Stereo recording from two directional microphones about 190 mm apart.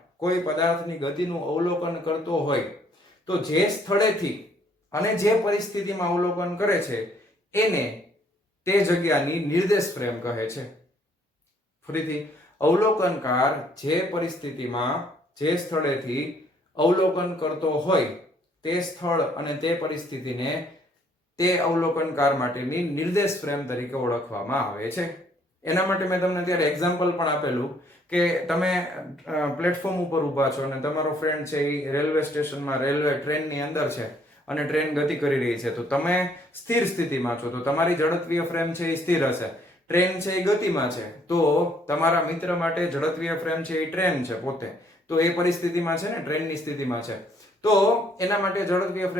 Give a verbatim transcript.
કોઈ પદાર્થની ગતિનું અવલોકન કરતો હોય તો જે સ્થળેથી અને જે પરિસ્થિતિમાં અવલોકન કરે છે એને તે જગ્યાની નિર્દેશ ફ્રેમ કહે છે. ફરીથી, અવલોકનકાર જે પરિસ્થિતિમાં જે સ્થળેથી અવલોકન કરતો હોય તે સ્થળ અને તે પરિસ્થિતિને તે અવલોકનકાર માટેની નિર્દેશ ફ્રેમ તરીકે ઓળખવામાં આવે છે. એના માટે મેં તમને ત્યારે એક્ઝામ્પલ પણ આપેલું કે તમે પ્લેટફોર્મ ઉપર ઊભા છો અને તમારો ફ્રેન્ડ છે એ રેલવે સ્ટેશનમાં રેલવે ટ્રેનની અંદર છે અને ટ્રેન ગતિ કરી રહી છે, તો તમે સ્થિર સ્થિતિમાં છો તો તમારી જડત્વીય ફ્રેમ છે એ સ્થિર હશે. ટ્રેન છે એ ગતિમાં છે તો તમારા મિત્ર માટે જડત્વીય ફ્રેમ છે એ ટ્રેન છે પોતે, તો એ પરિસ્થિતિમાં છે ને, ટ્રેનની સ્થિતિમાં છે, તો એના માટે જડત્વીય ફ્રેમ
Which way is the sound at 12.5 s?
15° left (ahead or behind).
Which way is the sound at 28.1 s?
Centre (ahead or behind).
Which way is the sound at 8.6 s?
15° left (ahead or behind).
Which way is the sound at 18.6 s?
20° left (ahead or behind).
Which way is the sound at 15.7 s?
20° left (ahead or behind).